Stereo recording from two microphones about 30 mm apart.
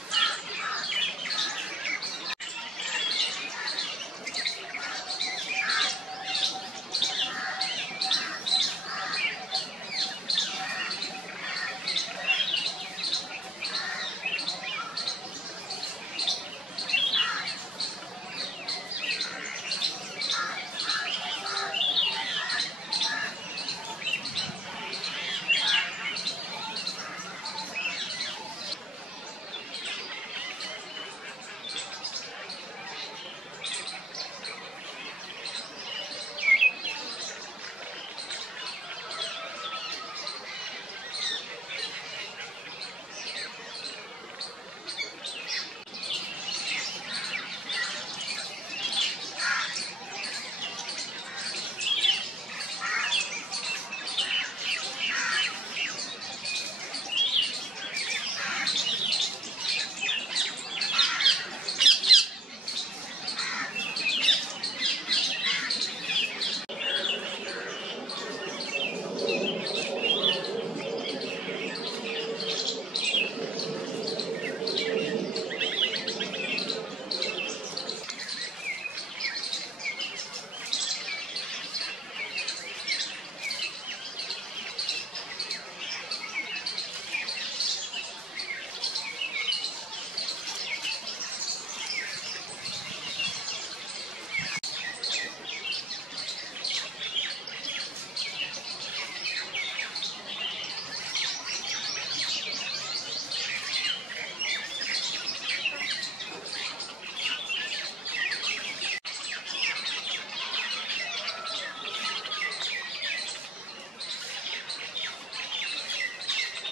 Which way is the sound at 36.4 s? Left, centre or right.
Centre.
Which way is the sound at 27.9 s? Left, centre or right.
Centre.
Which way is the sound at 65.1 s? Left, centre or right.
Centre.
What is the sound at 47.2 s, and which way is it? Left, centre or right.
Squawk, centre.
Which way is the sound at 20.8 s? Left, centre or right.
Centre.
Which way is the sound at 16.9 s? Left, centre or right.
Centre.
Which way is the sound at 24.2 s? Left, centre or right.
Centre.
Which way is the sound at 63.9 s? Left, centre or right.
Centre.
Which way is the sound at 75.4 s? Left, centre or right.
Right.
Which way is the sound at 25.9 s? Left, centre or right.
Centre.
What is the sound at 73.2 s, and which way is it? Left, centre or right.
Bird, centre.